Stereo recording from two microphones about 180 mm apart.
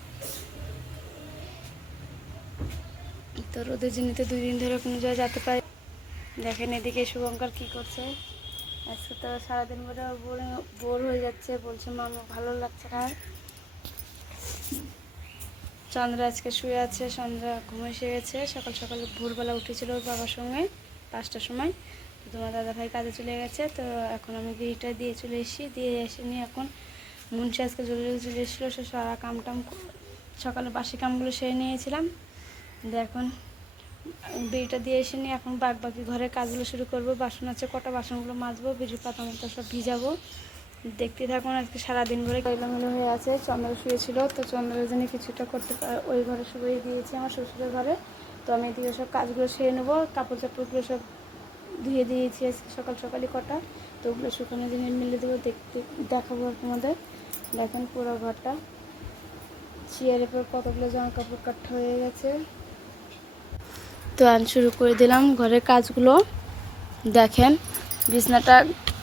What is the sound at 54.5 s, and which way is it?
Speech, 30° left (ahead or behind).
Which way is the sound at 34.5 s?
5° right (ahead or behind).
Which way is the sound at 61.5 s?
50° left (ahead or behind).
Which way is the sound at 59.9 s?
30° left (ahead or behind).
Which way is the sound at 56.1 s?
20° left (ahead or behind).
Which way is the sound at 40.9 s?
Centre (ahead or behind).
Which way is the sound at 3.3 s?
Centre (ahead or behind).